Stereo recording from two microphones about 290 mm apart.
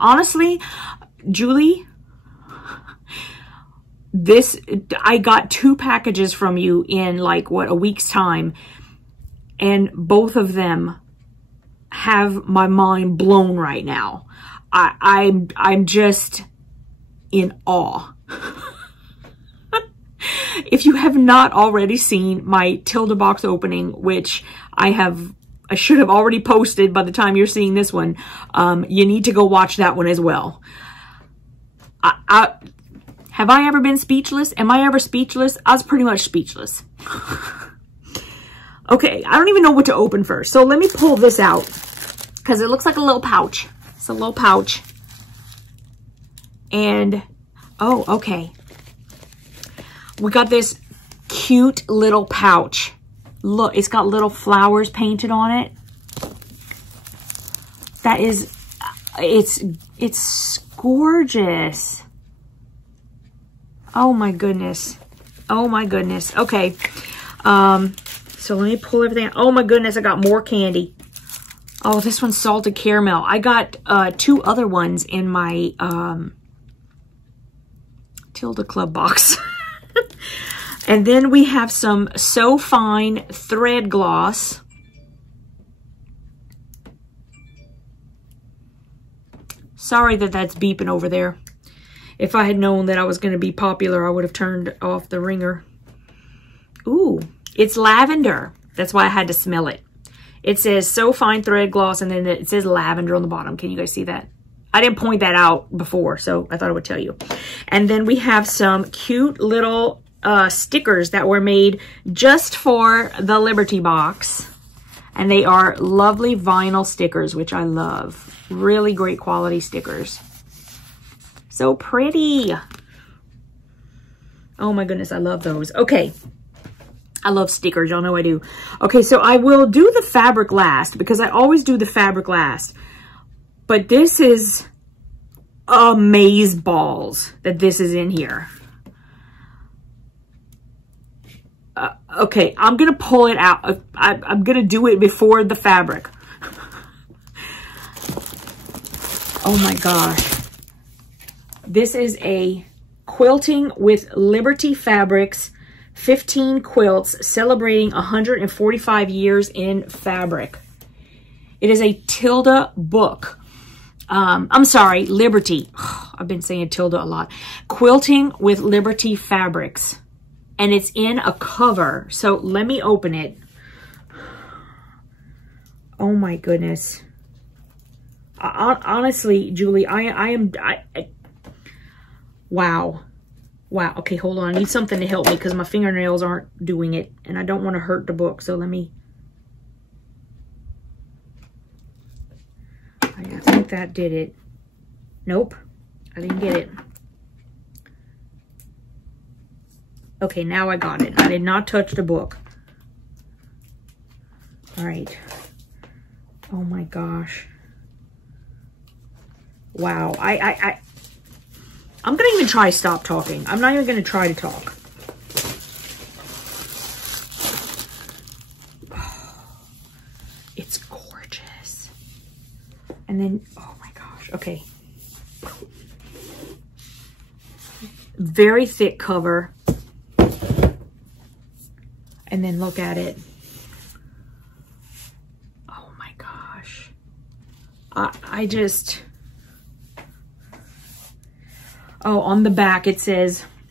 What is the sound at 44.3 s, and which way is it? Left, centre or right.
Speech, centre.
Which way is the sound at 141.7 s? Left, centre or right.
Centre.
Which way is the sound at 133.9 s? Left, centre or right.
Centre.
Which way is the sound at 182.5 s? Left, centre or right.
Centre.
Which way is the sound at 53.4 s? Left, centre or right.
Centre.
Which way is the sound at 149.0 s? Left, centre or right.
Centre.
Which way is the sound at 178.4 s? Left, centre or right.
Centre.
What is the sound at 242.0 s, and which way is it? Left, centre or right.
Speech, centre.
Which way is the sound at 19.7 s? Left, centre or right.
Centre.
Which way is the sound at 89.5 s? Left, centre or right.
Centre.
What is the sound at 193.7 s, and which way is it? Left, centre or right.
Speech, centre.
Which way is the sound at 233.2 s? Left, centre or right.
Right.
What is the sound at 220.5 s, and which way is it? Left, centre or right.
Whispering, centre.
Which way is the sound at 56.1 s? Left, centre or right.
Centre.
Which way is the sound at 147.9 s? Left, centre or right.
Right.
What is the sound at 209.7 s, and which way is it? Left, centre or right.
Speech, centre.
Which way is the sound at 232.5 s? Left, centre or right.
Centre.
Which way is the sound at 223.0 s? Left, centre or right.
Centre.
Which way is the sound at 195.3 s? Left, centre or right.
Centre.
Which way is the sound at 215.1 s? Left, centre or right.
Centre.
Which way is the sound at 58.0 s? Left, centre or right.
Centre.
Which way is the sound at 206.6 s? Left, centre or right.
Centre.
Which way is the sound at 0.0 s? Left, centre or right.
Centre.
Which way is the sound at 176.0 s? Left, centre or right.
Centre.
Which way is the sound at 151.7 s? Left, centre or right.
Centre.